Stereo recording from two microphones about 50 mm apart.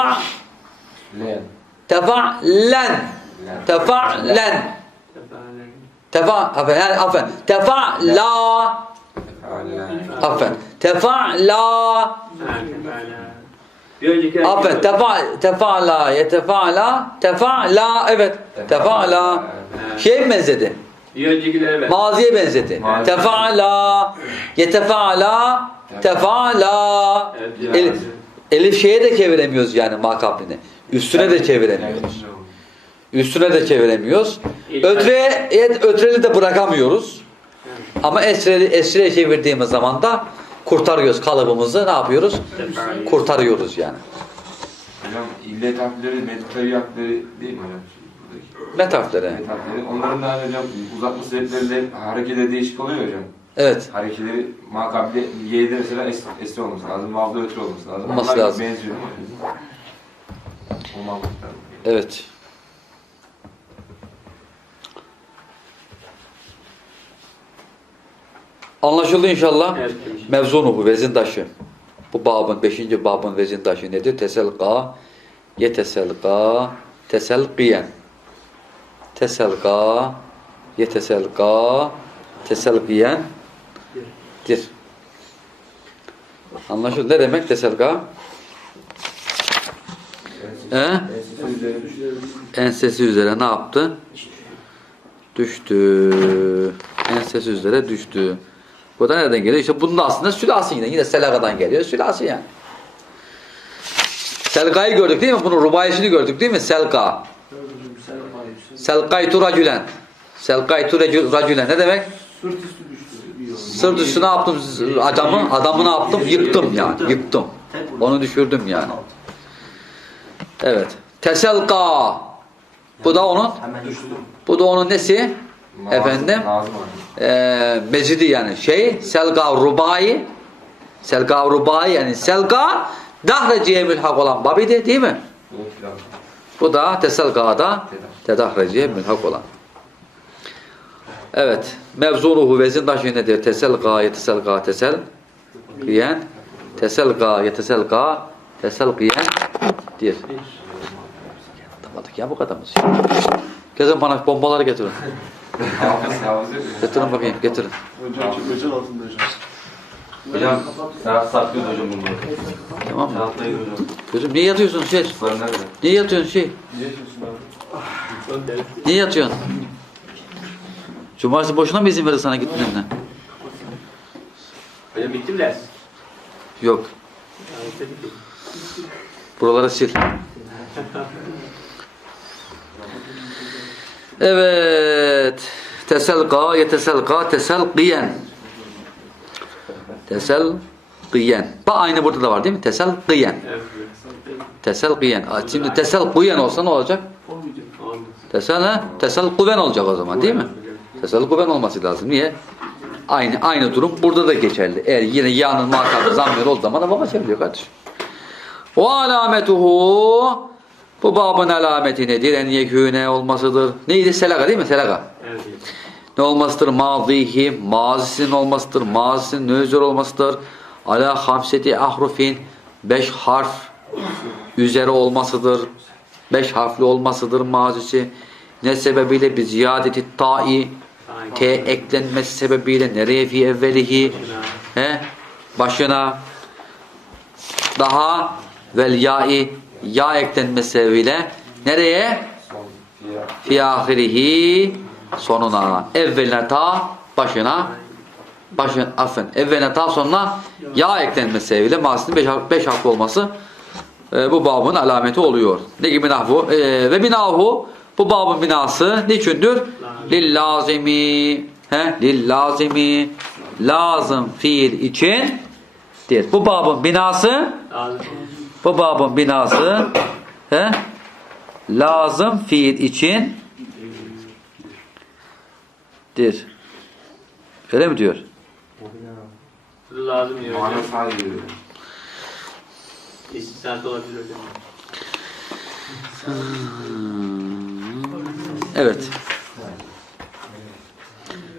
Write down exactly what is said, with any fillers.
تفعلن تفعلن تفعل عفوا تفعلا عفوا تفعلا عفوا تفعل تفعلا يتفعلا تفعلا evet tefa'la şey mi benzedi? Maziye benzedi. Tefa'la yetefa'la tefa'la elif, elif şeye de çeviremiyoruz yani makablini. Üstüne de çeviremiyoruz. Üstüne de çeviremiyoruz. Ötre, ötreli de bırakamıyoruz. Ama esreli, esreye çevirdiğimiz zaman da kurtarıyoruz kalıbımızı. Ne yapıyoruz? Kurtarıyoruz yani. Hocam illet harfleri, metafori harfleri değil mi hocam? Met harfleri. Met harfleri. Onların da hocam uzatma sebeplerinde hareketleri değişik oluyor hocam. Evet. Hareketleri makabili y'de mesela es, esre olması lazım, vav'da ötre olması lazım. Olması Onlar lazım. Benziyor değil mi hocam? Evet. Anlaşıldı inşallah. Evet. Mevzunu bu vezin taşı. Bu babın, beşinci babın vezin taşı nedir? Teselqa, yeteselqa, teselqiyen. Teselqa, yeteselqa, teselqiyen dir. Anlaşıldı. Ne demek teselqa? He? Ensesi üzere ne yaptı? Düştü. Ensesi üzere düştü. Bu da nereden geliyor? İşte bunun aslında sülasi yine. Yine selagadan geliyor. Sülasi yani. Selga'yı gördük değil mi? Bunun rubayisini gördük değil mi? Selga. Selgaytu racülen. Selgaytu racülen. Ne demek? Sırt üstü düştü. Sırt üstü ne yaptım? Adamı, adamı ne yaptım? Yıktım yani. Yıktım. Onu düşürdüm yani. Evet. Teselga. Bu da onun. Bu da onun nesi? Efendim? E, mezidi yani şey selga rubai selga rubai yani selga dahreciye mülhak olan babidi değil mi? Bu da teselga'da tedahreciye mülhak olan. Evet. Mevzunuhu vezin taşı nedir? Teselga yeteselga tesel kiyen teselga yeteselga tesel kiyen dir. Anlamadık ya bu kadarımız. Kızım bana bombaları getirin. Getirin bakayım, getirin. Hocam çıkacağın altında hocam. Hocam, sen saklıyorsun hocam bunu. Tamam mı? Gözüm niye yatıyorsun şey? Niye yatıyorsun şey? Niye yatıyorsun abi? Niye yatıyorsun? Cumartesi boşuna mı izin verdi sana gittiğinden? Hocam bitti mi ders? Yok. Buraları sil. Evet. Teselqa, yeteselqa, teselqiyen. Teselqiyen. Bak aynı burada da var değil mi? Teselqiyen. Teselqiyen. Şimdi teselqiyen olsa ne olacak? Tesel, teselquven olacak o zaman değil mi? Teselquven olması lazım. Niye? Aynı aynı durum burada da geçerli. Eğer yine ya'nın makabı zammir olduğu zaman da baba çeviriyor kardeşim. O alametuhu bu babın alameti nedir? En yekûne olmasıdır. Neydi? Selaga değil mi? Selaga. Evet. Ne olmasıdır? Mazihi, mazisinin olmasıdır. Mazisinin nözür olmasıdır. Ala hamseti ahrufin, beş harf üzeri olmasıdır. Beş harfli olmasıdır mazisi. Ne sebebiyle? Bir ziyadeti ta'i, t eklenmesi sebebiyle nereye fi evvelihi, he? Başına daha vel ya'i, ya eklenmesi sebebiyle nereye? Fi ahirihi, sonuna. Evveline ta, başına başın affen. Evveline ta, sonuna ya eklenmesi sebebiyle mazisinin beş, beş harfli olması e, bu babın alameti oluyor. Ne gibi nahvu? E, ve binahu, bu babın binası niçündür? Lillazimi, he? Lillazimi, lazım fiil içindir. Bu babın binası bu babın binası he? Lazım fiil içindir. Öyle mi diyor? Lazım diyor. İstisnat olabilir hocam. Evet.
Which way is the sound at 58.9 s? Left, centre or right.
Centre.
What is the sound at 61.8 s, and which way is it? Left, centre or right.
A man's voice, centre.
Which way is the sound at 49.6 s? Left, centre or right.
Right.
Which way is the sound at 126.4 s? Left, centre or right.
Right.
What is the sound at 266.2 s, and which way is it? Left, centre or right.
A man's voice, centre.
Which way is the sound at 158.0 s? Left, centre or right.
Right.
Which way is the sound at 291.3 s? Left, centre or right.
Centre.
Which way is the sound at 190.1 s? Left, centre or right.
Centre.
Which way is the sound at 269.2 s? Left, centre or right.
Centre.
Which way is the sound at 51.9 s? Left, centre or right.
Right.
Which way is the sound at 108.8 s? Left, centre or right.
Centre.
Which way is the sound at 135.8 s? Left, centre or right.
Right.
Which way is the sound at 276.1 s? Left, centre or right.
Centre.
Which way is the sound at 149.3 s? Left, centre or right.
Left.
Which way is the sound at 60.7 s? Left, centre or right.
Centre.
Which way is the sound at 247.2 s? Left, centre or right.
Centre.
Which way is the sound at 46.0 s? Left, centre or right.
Right.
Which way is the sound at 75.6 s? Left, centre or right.
Centre.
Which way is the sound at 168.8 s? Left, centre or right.
Centre.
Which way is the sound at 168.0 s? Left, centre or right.
Centre.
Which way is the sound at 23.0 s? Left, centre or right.
Centre.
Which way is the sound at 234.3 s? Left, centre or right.
Right.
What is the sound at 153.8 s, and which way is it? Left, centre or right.
Speech, centre.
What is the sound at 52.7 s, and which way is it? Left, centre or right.
A man's voice, right.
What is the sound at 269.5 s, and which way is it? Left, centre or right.
Speech, right.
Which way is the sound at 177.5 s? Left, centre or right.
Centre.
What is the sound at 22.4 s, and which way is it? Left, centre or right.
A man's voice, centre.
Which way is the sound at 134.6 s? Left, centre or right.
Centre.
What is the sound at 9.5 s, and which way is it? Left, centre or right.
A man's voice, centre.